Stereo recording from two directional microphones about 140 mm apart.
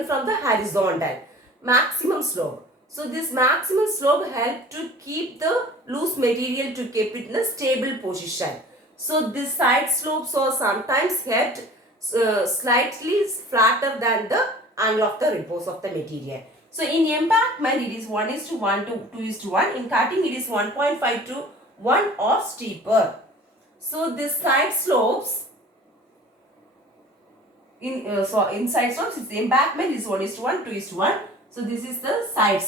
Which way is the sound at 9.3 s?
15° right (ahead or behind).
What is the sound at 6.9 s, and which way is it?
A woman's voice, 25° right (ahead or behind).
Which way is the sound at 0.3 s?
25° right (ahead or behind).